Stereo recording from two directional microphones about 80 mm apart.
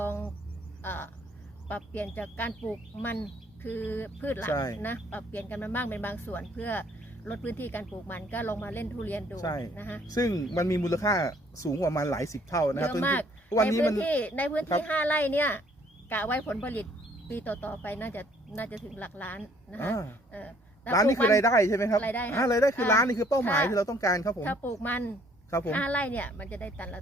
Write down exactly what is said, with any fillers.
ลองปรับเปลี่ยนจากการปลูกมันคือพืชหลักนะปรับเปลี่ยนกันมาบ้างเป็นบางส่วนเพื่อลดพื้นที่การปลูกมันก็ลองมาเล่นทุเรียนดูนะฮะซึ่งมันมีมูลค่าสูงกว่ามันหลายสิบเท่านะครับเยอะมากในพื้นที่ในพื้นที่ห้าไร่เนี่ยกะไว้ผลผลิตปีต่อๆไปน่าจะน่าจะถึงหลักล้านนะฮะล้านนี่คือรายได้ใช่ไหมครับรายได้รายได้คือล้านนี่คือเป้าหมายที่เราต้องการครับผมถ้าปลูกมันห้าไร่เนี่ยมันจะได้ตันละ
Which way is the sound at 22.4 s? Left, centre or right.
Left.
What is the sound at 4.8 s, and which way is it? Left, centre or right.
Speech, left.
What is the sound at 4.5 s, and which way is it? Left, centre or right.
Speech, left.